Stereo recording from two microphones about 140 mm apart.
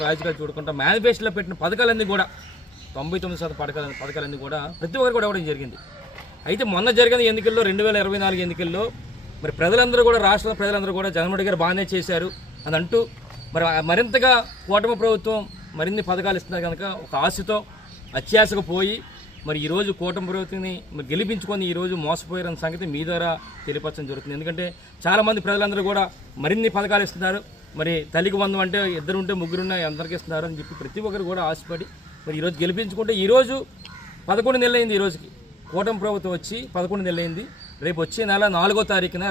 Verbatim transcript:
రాజకీయాలు చూడకుండా మేనిఫెస్టోలో పెట్టిన పథకాలన్నీ కూడా తొంభై తొమ్మిది శాతం పథకాలు పథకాలన్నీ కూడా ప్రతి ఒక్కరు కూడా ఇవ్వడం జరిగింది. అయితే మొన్న జరిగిన ఎన్నికల్లో రెండు వేల ఇరవై నాలుగు ఎన్నికల్లో మరి ప్రజలందరూ కూడా రాష్ట్ర ప్రజలందరూ కూడా జగన్మోహన్ గారు బాగానే చేశారు అని అంటూ మరి మరింతగా కూటమి ప్రభుత్వం మరిన్ని పథకాలు ఇస్తున్నారు కనుక ఒక ఆశతో అత్యాశకు పోయి మరి ఈరోజు కూటమి ప్రభుత్వాన్ని మరి గెలిపించుకొని ఈరోజు మోసపోయారన్న సంగతి మీ ద్వారా తెలియపరచడం జరుగుతుంది. ఎందుకంటే చాలామంది ప్రజలందరూ కూడా మరిన్ని పథకాలు ఇస్తున్నారు. మరి తల్లికి వందం అంటే ఇద్దరు ఉంటే ముగ్గురున్న అందరికీ ఇస్తున్నారు అని చెప్పి ప్రతి ఒక్కరు కూడా ఆశపడి మరి ఈరోజు గెలిపించుకుంటే ఈరోజు పదకొండు నెలలైంది. ఈరోజుకి కూటమి ప్రభుత్వం వచ్చి పదకొండు నెలలైంది. రేపు వచ్చే నెల నాలుగో తారీఖున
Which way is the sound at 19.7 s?
15° left (ahead or behind).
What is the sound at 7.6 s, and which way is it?
A man's voice, 25° left (ahead or behind).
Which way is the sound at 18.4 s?
20° left (ahead or behind).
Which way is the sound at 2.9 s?
35° left (ahead or behind).